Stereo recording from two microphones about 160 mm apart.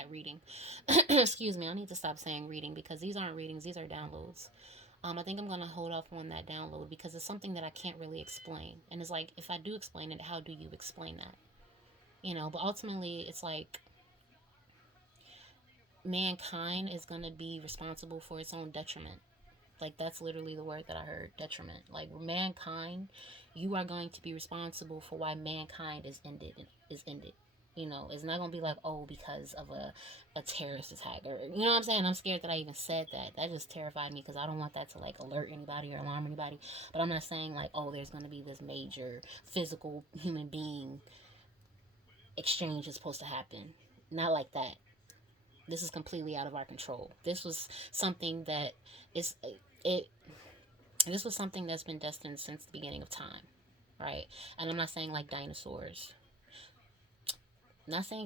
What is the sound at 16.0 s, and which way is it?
Speech, 40° right (ahead or behind).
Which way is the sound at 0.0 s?
40° right (ahead or behind).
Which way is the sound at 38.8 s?
35° right (ahead or behind).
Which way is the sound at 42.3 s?
35° right (ahead or behind).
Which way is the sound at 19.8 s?
40° right (ahead or behind).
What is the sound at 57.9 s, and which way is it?
Speech, 40° right (ahead or behind).